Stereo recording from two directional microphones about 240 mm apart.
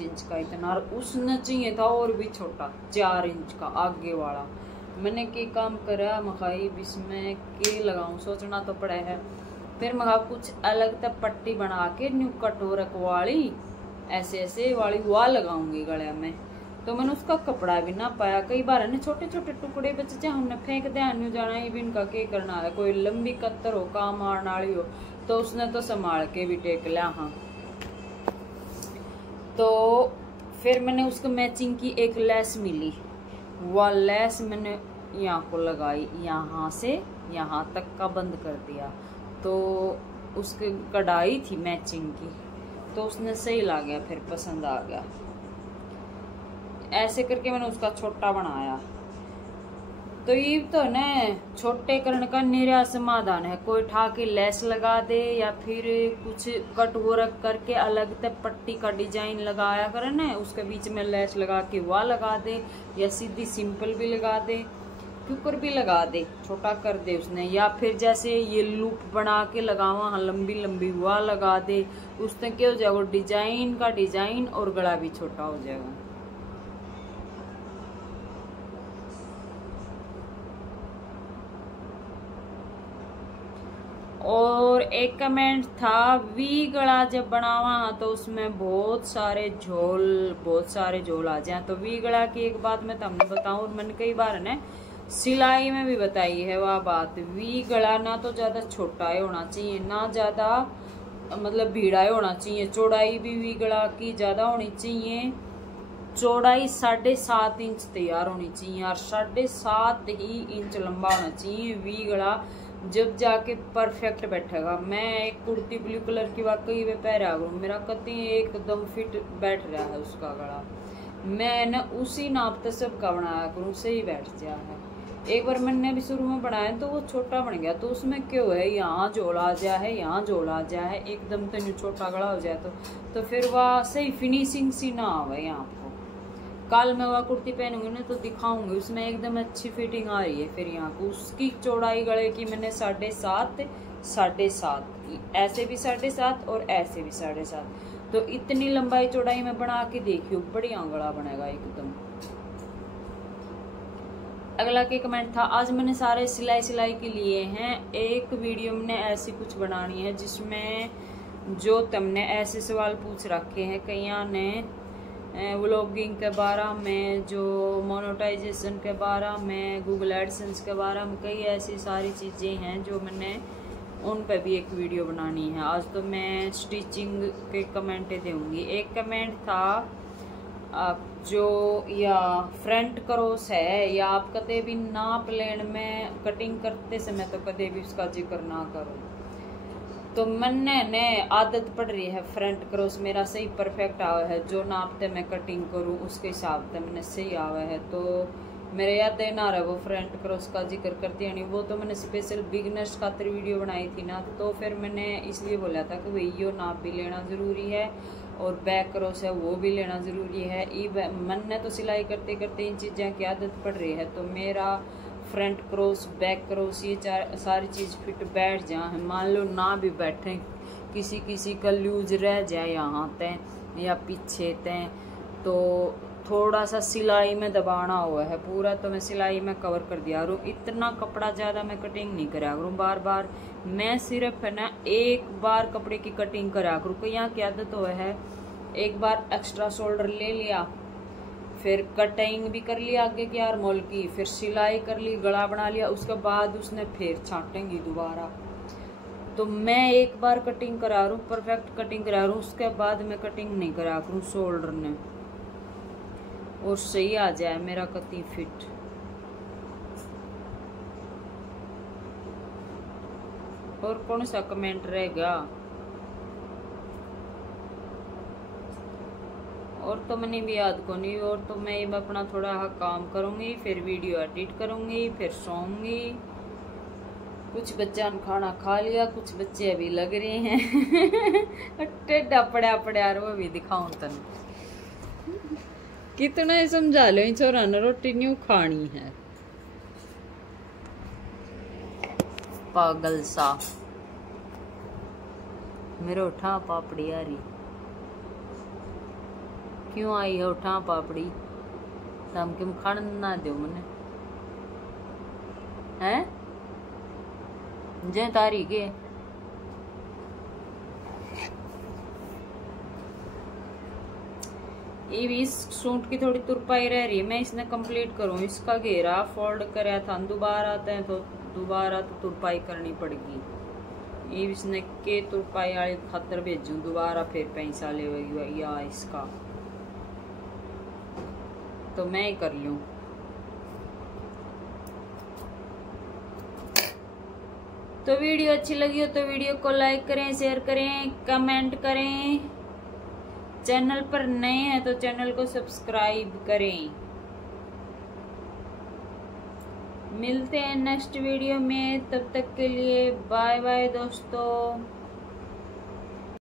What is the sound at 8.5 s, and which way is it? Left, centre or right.
A woman's voice, centre.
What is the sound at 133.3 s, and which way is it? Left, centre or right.
Speech, centre.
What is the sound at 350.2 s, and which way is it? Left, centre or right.
Speech, centre.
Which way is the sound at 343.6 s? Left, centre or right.
Centre.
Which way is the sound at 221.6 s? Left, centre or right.
Centre.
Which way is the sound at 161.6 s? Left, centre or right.
Centre.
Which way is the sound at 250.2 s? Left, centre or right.
Centre.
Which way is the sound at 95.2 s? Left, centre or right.
Centre.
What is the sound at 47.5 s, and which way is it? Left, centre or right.
A woman's voice, centre.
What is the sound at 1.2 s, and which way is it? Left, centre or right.
A woman's voice, centre.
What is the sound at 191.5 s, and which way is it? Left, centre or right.
A woman's voice, centre.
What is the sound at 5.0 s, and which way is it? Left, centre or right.
A woman's voice, centre.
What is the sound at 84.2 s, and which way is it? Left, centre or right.
Speech, centre.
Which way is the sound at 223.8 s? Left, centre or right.
Centre.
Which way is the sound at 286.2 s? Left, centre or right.
Right.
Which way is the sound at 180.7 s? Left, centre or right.
Centre.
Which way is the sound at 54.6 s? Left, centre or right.
Centre.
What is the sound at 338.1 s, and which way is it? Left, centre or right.
Speech, centre.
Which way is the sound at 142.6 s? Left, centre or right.
Centre.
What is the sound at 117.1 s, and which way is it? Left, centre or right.
Speech, centre.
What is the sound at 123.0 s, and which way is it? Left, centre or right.
Speech, centre.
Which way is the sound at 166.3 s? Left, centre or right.
Centre.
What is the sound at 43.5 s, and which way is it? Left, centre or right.
Speech, centre.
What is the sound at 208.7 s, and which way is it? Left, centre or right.
A woman's voice, centre.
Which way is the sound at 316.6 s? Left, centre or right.
Centre.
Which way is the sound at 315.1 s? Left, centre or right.
Centre.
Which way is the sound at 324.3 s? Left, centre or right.
Centre.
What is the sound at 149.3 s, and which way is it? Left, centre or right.
A woman's voice, centre.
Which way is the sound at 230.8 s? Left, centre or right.
Centre.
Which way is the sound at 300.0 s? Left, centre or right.
Centre.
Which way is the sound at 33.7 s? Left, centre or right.
Centre.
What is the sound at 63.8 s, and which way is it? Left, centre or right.
A woman's voice, centre.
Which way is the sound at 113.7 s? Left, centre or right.
Centre.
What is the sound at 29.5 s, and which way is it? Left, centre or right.
Speech, centre.